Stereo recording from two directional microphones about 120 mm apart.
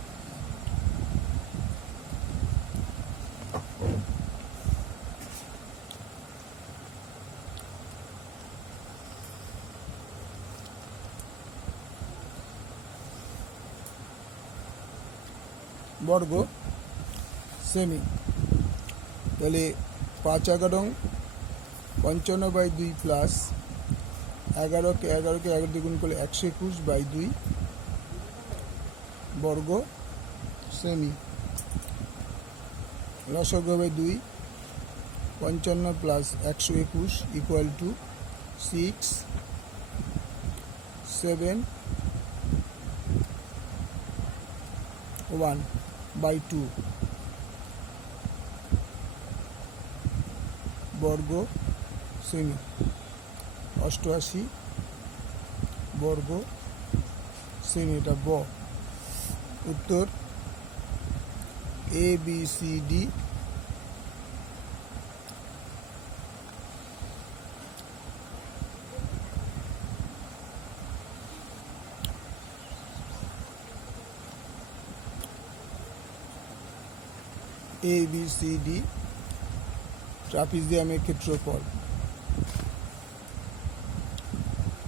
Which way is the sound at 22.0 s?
65° right (ahead or behind).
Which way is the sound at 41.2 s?
65° right (ahead or behind).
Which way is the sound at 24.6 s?
65° right (ahead or behind).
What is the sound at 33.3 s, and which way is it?
Speech, 85° right.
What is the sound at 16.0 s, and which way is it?
Speech, 40° right (ahead or behind).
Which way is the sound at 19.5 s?
70° right (ahead or behind).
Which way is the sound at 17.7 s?
55° right (ahead or behind).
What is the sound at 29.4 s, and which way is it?
Speech, 60° right (ahead or behind).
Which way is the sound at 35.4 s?
70° right (ahead or behind).